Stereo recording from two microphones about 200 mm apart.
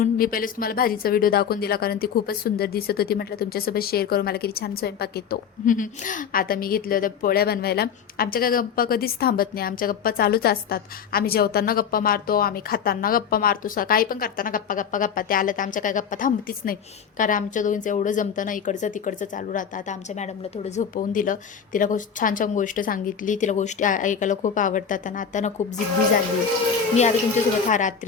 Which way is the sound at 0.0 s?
45° left (ahead or behind).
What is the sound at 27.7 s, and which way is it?
A woman's voice, 40° left (ahead or behind).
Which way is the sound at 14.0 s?
45° left (ahead or behind).